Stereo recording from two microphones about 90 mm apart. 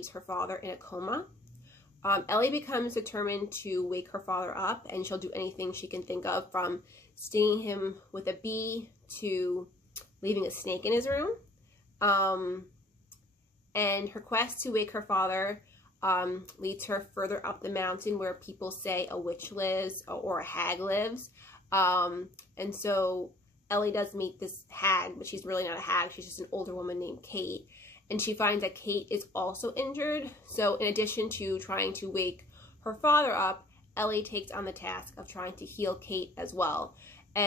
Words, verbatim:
her father in a coma. Um, Ellie becomes determined to wake her father up, and she'll do anything she can think of, from stinging him with a bee to leaving a snake in his room. Um, and her quest to wake her father um, leads her further up the mountain where people say a witch lives or a hag lives. Um, and so Ellie does meet this hag, but she's really not a hag. She's just an older woman named Kate. And she finds that Kate is also injured. So in addition to trying to wake her father up, Ellie takes on the task of trying to heal Kate as well.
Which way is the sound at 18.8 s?
30° left (ahead or behind).